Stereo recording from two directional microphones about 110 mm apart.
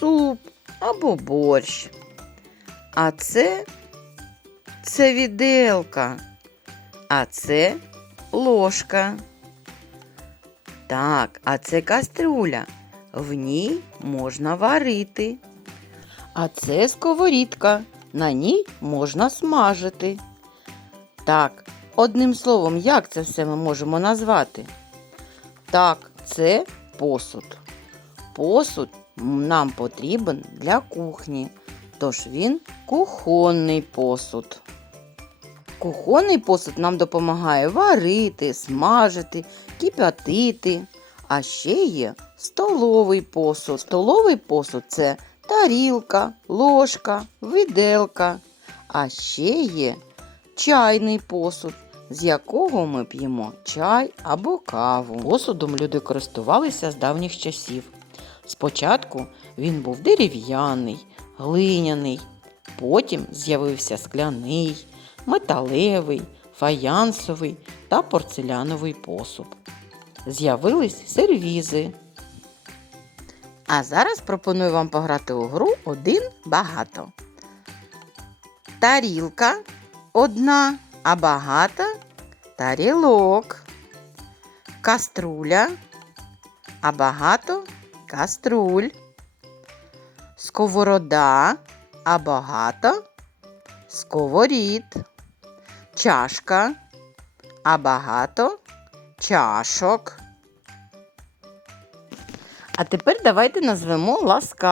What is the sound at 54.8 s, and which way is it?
Speech, 40° left (ahead or behind).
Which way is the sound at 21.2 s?
40° left (ahead or behind).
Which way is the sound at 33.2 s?
45° left (ahead or behind).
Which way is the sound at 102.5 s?
25° left (ahead or behind).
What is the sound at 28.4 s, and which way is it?
Speech, 45° left (ahead or behind).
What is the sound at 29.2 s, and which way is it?
Speech, 25° left (ahead or behind).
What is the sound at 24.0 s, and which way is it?
Speech, 45° left (ahead or behind).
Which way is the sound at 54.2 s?
30° left (ahead or behind).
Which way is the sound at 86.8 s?
30° left (ahead or behind).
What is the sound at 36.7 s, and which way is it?
Speech, 20° left (ahead or behind).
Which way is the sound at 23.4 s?
25° left (ahead or behind).